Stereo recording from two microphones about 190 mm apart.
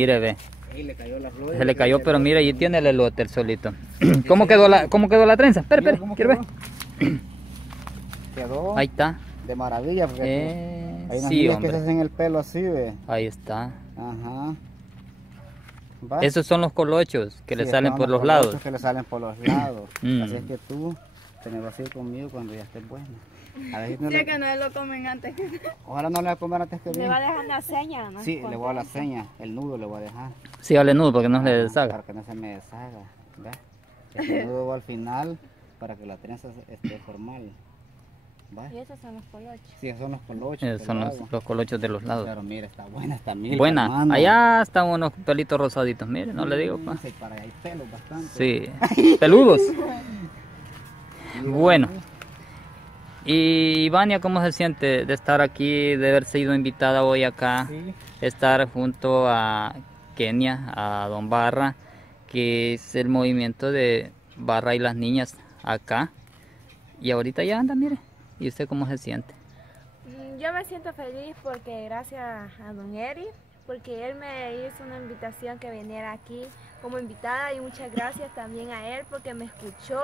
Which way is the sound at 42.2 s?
30° right (ahead or behind).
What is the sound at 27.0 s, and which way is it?
A woman's voice, 40° left (ahead or behind).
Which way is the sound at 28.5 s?
10° right (ahead or behind).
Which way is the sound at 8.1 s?
15° right (ahead or behind).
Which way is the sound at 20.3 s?
20° right (ahead or behind).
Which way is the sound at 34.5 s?
20° right (ahead or behind).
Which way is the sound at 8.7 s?
Centre (ahead or behind).